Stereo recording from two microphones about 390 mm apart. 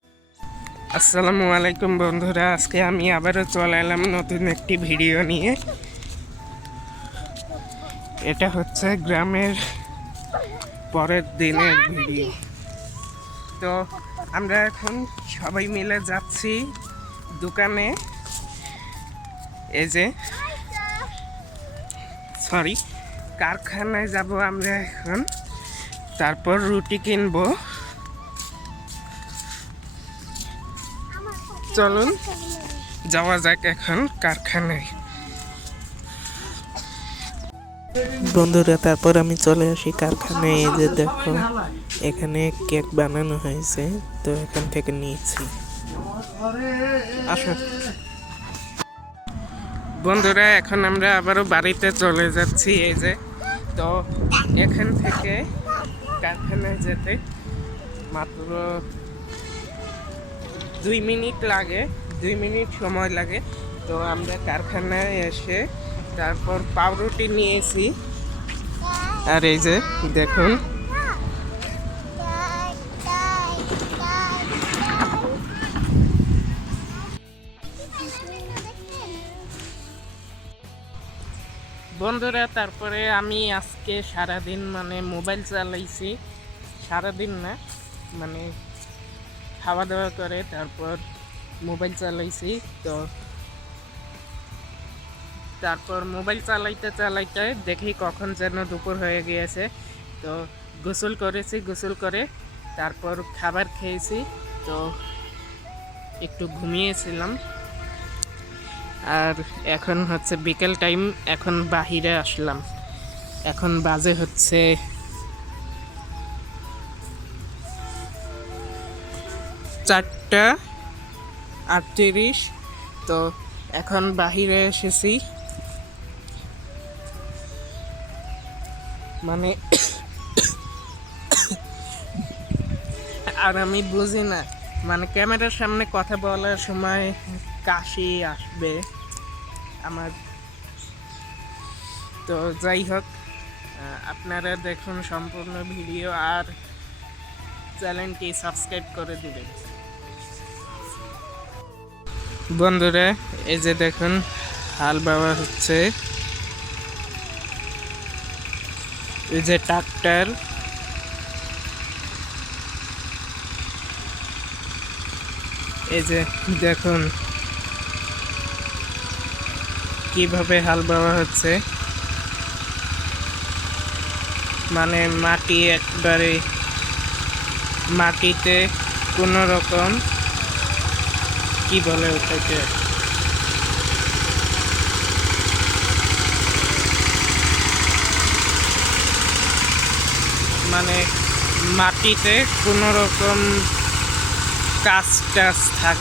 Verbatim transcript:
আসসালামু আলাইকুম বন্ধুরা, আজকে আমি আবারও চলে এলাম নতুন একটি ভিডিও নিয়ে। এটা হচ্ছে গ্রামের পরের দিনের ভিডিও। তো আমরা এখন সবাই মিলে যাচ্ছি দোকানে। এই যে সরি কারখানায় যাব আমরা এখন, তারপর রুটি কিনবো। চলুন যাওয়া যাক এখন কারখানায়। বন্ধুরা, তারপর আমি চলে আসি কারখানায়। এই যে দেখো, এখানে কেক বানানো হয়েছে, তো এখান থেকে নিয়েছি। আসো বন্ধুরা, এখন আমরা আবারও বাড়িতে চলে যাচ্ছি। এই যে তো এখান থেকে কারখানায় যেতে মাত্র দুই মিনিট লাগে, দুই মিনিট সময় লাগে। তো আমরা কারখানায় এসে তারপর পাউরুটি নিয়েছি। আর এই যে দেখুন, বন্ধুরা তারপরে আমি আজকে সারাদিন মানে মোবাইল চালাইছি। সারাদিন না, মানে খাওয়া দাওয়া করে তারপর মোবাইল চালাইছি। তো তারপর মোবাইল চালাইতে চালাইতে দেখি কখন যেন দুপুর হয়ে গিয়েছে। তো গোসল করেছি, গোসল করে তারপর খাবার খেয়েছি। তো একটু ঘুমিয়েছিলাম। আর এখন হচ্ছে বিকেল টাইম, এখন বাহিরে আসলাম। এখন বাজে হচ্ছে চারটা আটত্রিশ। তো এখন বাহিরে এসেছি, মানে আর আমি বুঝি না, মানে ক্যামেরার সামনে কথা বলার সময় কাশি আসবে আমার। তো যাই হোক, আপনারা দেখুন সম্পূর্ণ ভিডিও আর চ্যানেলটি সাবস্ক্রাইব করে দিবেন। বন্ধুরা এই যে দেখুন, হাল বাওয়া হচ্ছে। এই যে ট্রাক্টর, এই যে দেখুন কিভাবে হাল বাওয়া হচ্ছে, মানে মাটি একবারে মাটিতে কোনো রকম কি বলে ওটাকে, মানে মাটিতে কোনো রকম কাজ টাজ থাকবে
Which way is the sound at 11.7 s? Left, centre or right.
Centre.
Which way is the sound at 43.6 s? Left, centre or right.
Centre.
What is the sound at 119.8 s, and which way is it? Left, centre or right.
Speech, centre.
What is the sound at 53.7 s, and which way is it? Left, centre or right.
Speech, centre.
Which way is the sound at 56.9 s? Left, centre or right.
Left.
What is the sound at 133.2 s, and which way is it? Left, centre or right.
Speech, centre.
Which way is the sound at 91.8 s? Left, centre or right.
Left.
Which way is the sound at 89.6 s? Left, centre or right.
Centre.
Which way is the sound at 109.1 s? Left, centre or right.
Centre.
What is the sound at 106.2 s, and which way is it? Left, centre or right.
Speech, centre.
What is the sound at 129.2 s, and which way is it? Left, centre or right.
Cough, centre.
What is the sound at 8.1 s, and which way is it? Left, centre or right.
Speech, centre.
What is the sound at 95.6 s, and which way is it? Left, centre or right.
Speech, centre.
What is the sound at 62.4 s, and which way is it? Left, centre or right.
Speech, centre.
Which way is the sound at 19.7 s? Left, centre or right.
Centre.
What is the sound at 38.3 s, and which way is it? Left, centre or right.
Speech, centre.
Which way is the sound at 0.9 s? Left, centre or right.
Centre.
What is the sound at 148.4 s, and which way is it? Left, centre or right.
Speech, centre.